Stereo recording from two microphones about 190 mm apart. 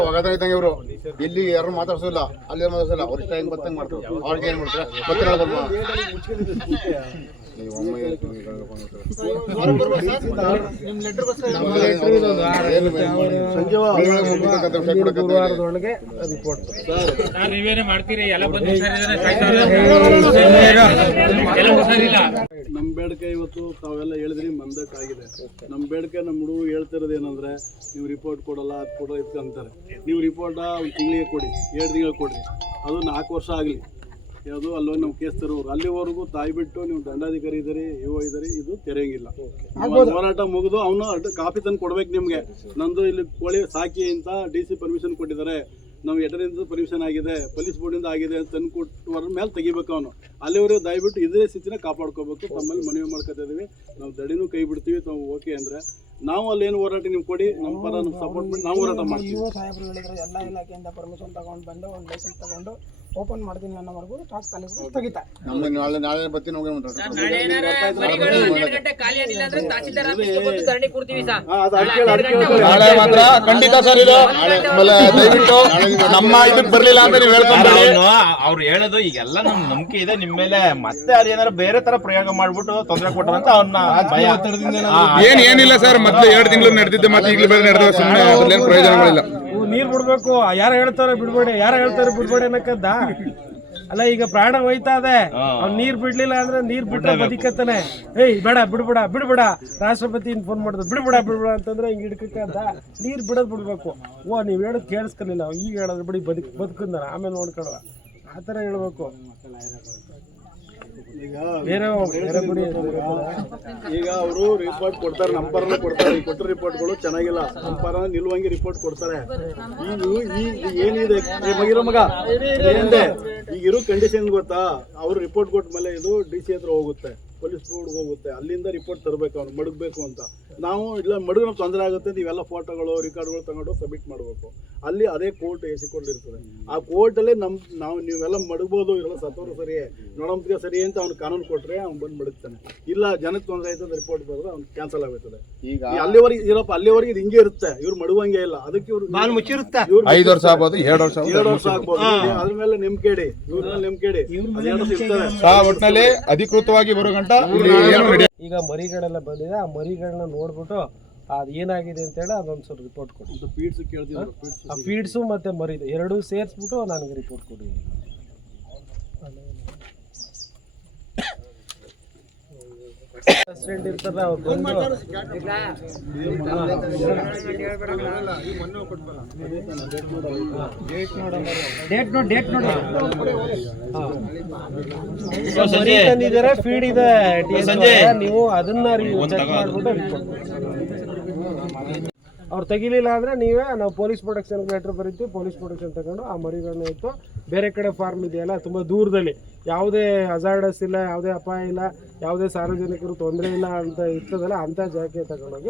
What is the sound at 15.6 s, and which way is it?
A man's voice, 5° left (ahead or behind).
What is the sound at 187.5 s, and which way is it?
Speech, 35° left (ahead or behind).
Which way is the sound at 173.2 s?
Centre (ahead or behind).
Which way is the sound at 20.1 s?
35° right (ahead or behind).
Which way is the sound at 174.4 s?
70° right (ahead or behind).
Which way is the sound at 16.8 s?
50° right (ahead or behind).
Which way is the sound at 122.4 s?
20° right (ahead or behind).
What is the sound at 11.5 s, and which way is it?
Speech, 75° left (ahead or behind).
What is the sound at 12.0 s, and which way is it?
A man's voice, 50° left (ahead or behind).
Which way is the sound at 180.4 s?
60° right (ahead or behind).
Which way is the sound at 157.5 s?
10° left (ahead or behind).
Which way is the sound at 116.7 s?
20° left (ahead or behind).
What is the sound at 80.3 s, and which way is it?
A man's voice, 20° left (ahead or behind).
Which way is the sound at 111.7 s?
10° left (ahead or behind).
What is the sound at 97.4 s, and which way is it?
A man's voice, 10° left (ahead or behind).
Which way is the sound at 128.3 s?
5° left (ahead or behind).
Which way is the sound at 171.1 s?
Centre (ahead or behind).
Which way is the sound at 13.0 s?
65° left (ahead or behind).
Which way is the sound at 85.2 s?
70° left (ahead or behind).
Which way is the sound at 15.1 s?
10° right (ahead or behind).